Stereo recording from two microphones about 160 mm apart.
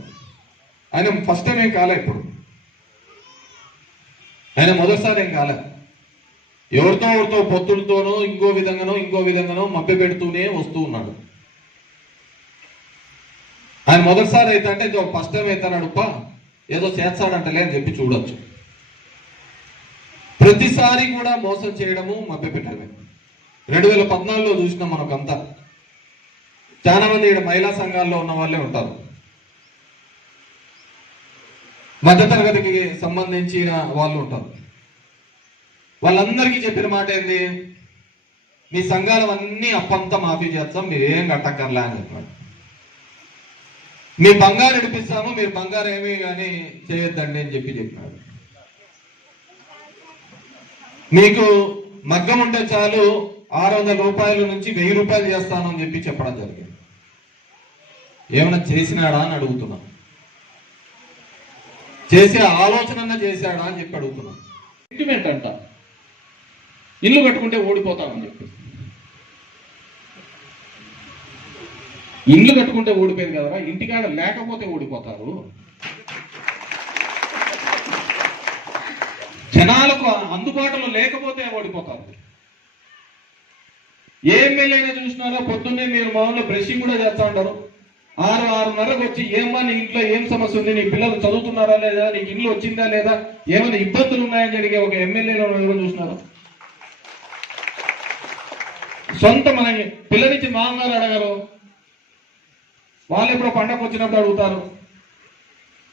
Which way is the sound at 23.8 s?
55° left (ahead or behind).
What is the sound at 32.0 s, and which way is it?
A man's voice, 50° left (ahead or behind).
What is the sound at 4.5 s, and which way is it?
A man's voice, 55° left (ahead or behind).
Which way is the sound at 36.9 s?
50° left (ahead or behind).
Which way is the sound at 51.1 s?
50° left (ahead or behind).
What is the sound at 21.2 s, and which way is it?
A man's voice, 55° left (ahead or behind).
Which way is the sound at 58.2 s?
50° left (ahead or behind).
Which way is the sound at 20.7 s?
60° left (ahead or behind).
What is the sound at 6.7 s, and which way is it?
A man's voice, 55° left (ahead or behind).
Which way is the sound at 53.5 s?
55° left (ahead or behind).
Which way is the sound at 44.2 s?
50° left (ahead or behind).